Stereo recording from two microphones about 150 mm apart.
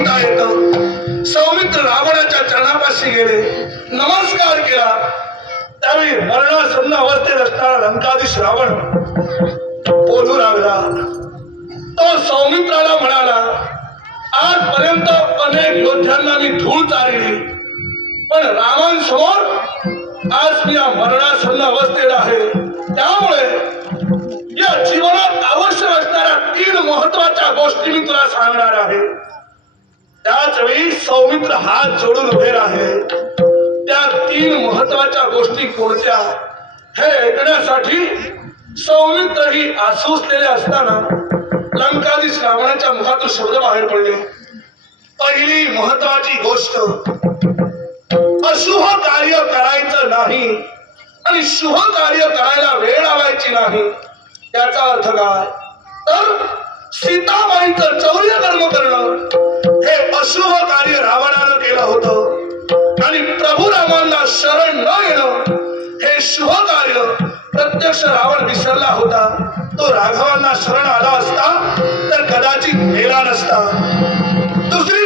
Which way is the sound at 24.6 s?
40° right (ahead or behind).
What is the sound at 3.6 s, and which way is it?
A man's voice, 40° right (ahead or behind).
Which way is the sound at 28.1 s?
35° right (ahead or behind).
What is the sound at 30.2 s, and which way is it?
A man's voice, 35° right (ahead or behind).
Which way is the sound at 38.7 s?
35° right (ahead or behind).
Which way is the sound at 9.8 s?
35° right (ahead or behind).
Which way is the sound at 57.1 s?
35° right (ahead or behind).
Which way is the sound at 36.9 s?
35° right (ahead or behind).